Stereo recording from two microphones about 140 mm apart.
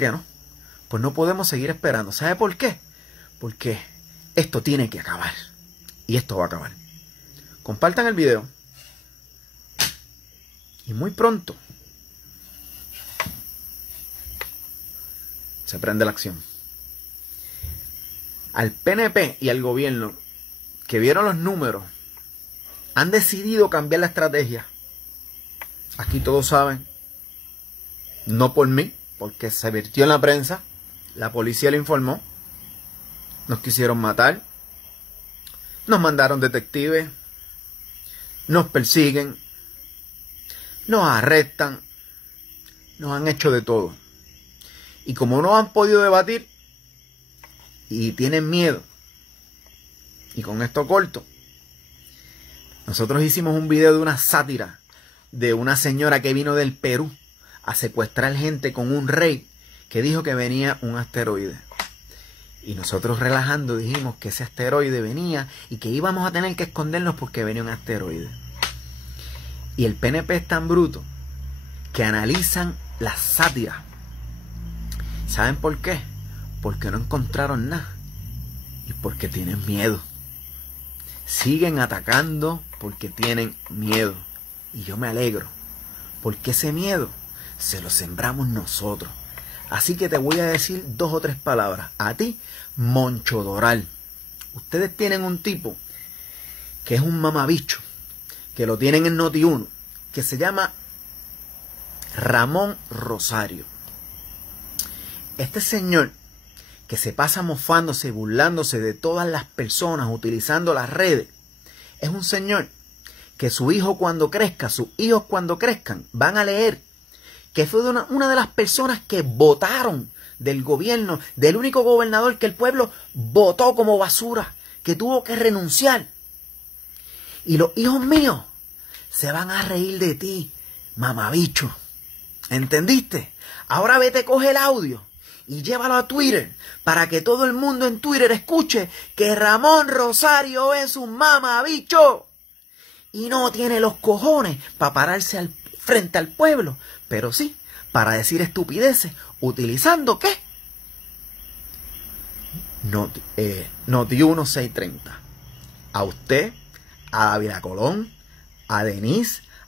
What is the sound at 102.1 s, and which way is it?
Speech, 5° right (ahead or behind).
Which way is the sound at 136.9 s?
10° right (ahead or behind).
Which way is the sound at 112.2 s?
20° right (ahead or behind).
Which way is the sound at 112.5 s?
10° right (ahead or behind).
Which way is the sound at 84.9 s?
10° right (ahead or behind).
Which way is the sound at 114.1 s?
10° right (ahead or behind).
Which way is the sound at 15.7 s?
5° right (ahead or behind).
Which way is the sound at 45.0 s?
5° right (ahead or behind).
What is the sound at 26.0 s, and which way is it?
Speech, centre (ahead or behind).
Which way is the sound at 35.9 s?
10° right (ahead or behind).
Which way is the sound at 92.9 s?
20° right (ahead or behind).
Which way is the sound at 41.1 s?
Centre (ahead or behind).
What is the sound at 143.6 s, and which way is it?
Speech, centre (ahead or behind).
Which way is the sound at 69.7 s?
5° right (ahead or behind).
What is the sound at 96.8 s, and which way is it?
Speech, 10° right (ahead or behind).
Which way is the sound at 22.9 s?
5° right (ahead or behind).